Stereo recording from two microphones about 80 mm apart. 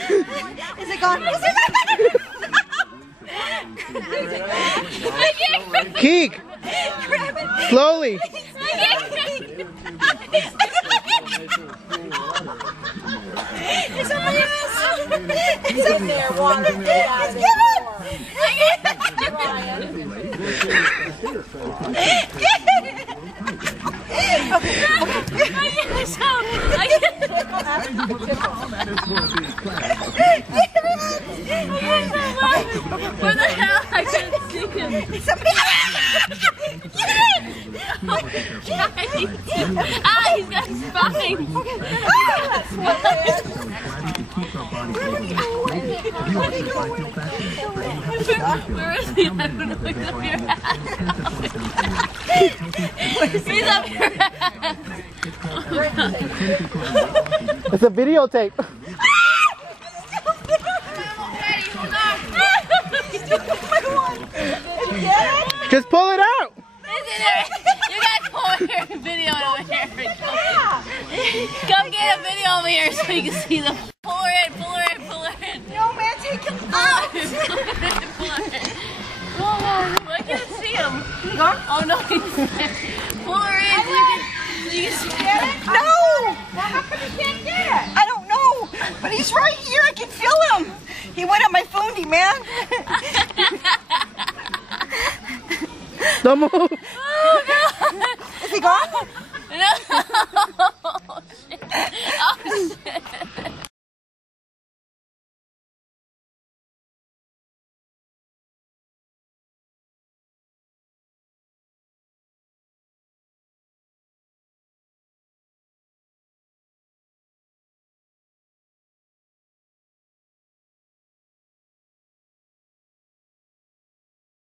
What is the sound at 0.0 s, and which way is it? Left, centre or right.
Snicker, centre.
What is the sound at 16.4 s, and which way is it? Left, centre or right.
Speech, centre.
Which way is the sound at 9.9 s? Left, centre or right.
Centre.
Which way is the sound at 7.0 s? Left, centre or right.
Centre.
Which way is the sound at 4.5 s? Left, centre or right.
Centre.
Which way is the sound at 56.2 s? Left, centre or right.
Centre.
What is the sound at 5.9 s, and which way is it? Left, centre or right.
Honk, centre.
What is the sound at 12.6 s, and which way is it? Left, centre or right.
Snicker, right.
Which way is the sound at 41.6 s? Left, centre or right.
Centre.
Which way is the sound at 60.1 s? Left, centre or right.
Centre.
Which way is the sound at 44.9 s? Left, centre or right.
Centre.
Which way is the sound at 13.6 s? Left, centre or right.
Centre.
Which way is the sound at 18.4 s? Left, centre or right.
Centre.